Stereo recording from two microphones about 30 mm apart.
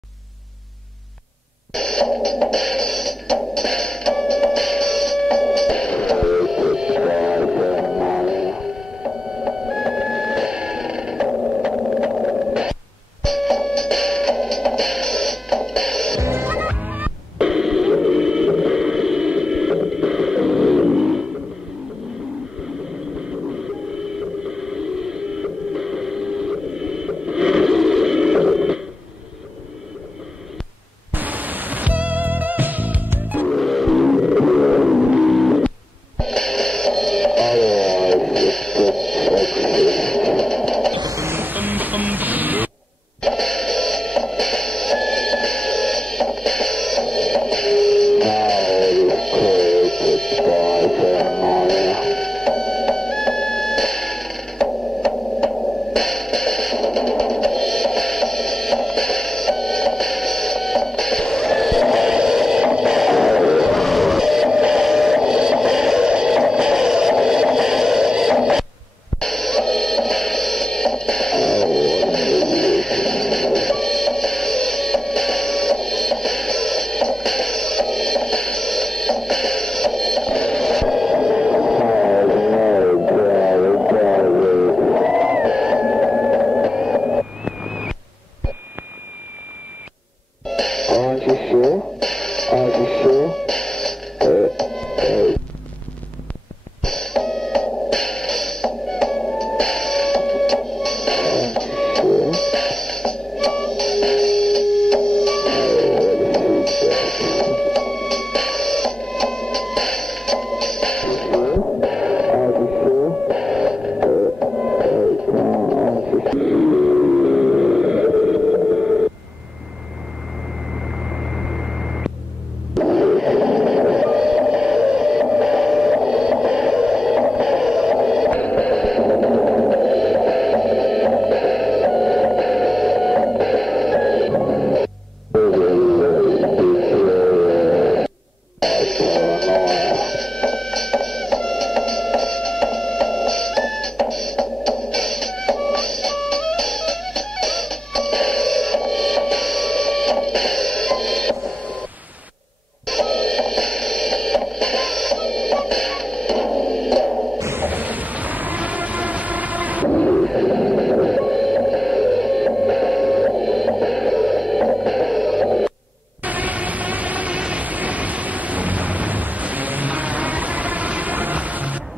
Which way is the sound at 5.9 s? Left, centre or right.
Centre.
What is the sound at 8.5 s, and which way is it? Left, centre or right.
Printer, centre.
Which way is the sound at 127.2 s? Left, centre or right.
Right.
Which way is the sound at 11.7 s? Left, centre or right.
Centre.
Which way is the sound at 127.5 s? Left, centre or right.
Centre.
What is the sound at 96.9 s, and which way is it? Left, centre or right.
Telephone dialing, centre.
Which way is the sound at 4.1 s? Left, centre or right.
Centre.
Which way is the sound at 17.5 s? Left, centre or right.
Centre.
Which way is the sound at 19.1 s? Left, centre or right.
Right.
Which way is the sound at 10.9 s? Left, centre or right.
Right.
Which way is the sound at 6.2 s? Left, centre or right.
Centre.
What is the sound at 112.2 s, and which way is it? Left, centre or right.
Music, centre.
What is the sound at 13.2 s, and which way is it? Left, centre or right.
Music, centre.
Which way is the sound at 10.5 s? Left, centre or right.
Right.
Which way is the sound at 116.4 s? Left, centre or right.
Centre.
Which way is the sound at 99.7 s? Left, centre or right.
Centre.